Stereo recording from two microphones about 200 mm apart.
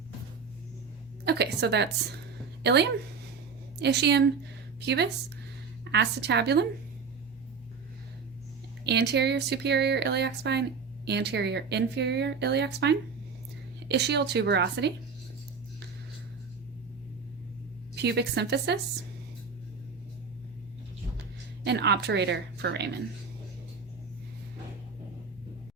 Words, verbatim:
Okay, so that's ilium, ischium, pubis, acetabulum, anterior superior iliac spine, anterior inferior iliac spine, ischial tuberosity, pubic symphysis, and obturator foramen.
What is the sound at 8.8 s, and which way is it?
Speech, 55° right (ahead or behind).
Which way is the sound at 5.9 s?
60° right (ahead or behind).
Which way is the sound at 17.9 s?
55° right (ahead or behind).